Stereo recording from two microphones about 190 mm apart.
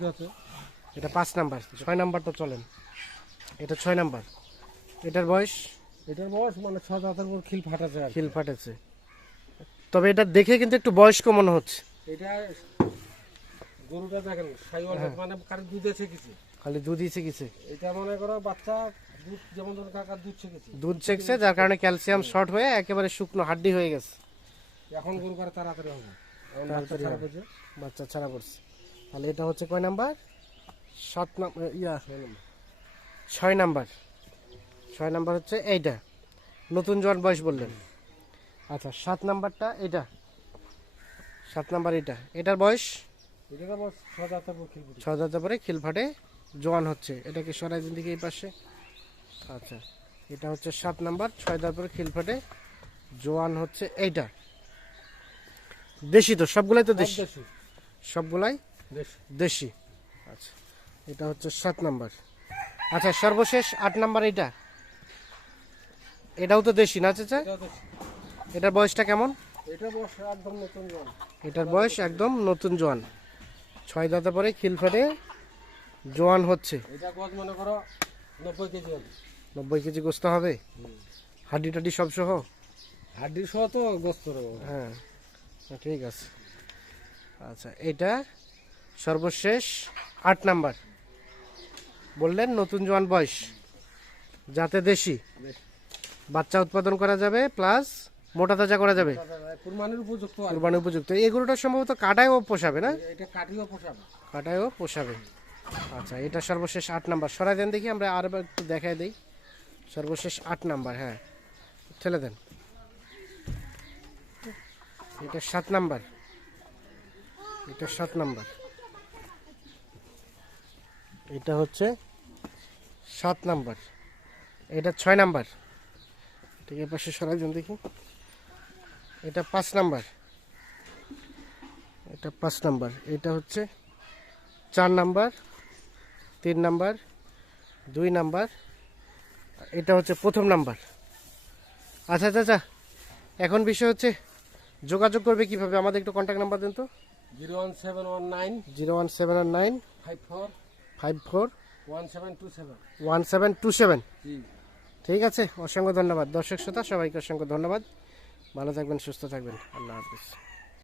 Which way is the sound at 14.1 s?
35° right (ahead or behind).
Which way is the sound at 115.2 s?
5° left (ahead or behind).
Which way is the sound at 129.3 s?
Centre (ahead or behind).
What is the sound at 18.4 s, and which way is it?
Speech, 40° right (ahead or behind).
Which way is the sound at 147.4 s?
25° right (ahead or behind).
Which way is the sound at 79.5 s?
Centre (ahead or behind).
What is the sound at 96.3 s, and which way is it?
Speech, 5° left (ahead or behind).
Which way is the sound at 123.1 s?
Centre (ahead or behind).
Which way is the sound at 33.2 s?
10° left (ahead or behind).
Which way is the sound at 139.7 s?
10° right (ahead or behind).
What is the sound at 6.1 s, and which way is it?
Speech, 50° right (ahead or behind).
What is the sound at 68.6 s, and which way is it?
Speech, centre (ahead or behind).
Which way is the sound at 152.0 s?
20° right (ahead or behind).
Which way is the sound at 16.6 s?
5° left (ahead or behind).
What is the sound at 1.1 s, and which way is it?
Speech, centre (ahead or behind).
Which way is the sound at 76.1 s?
10° left (ahead or behind).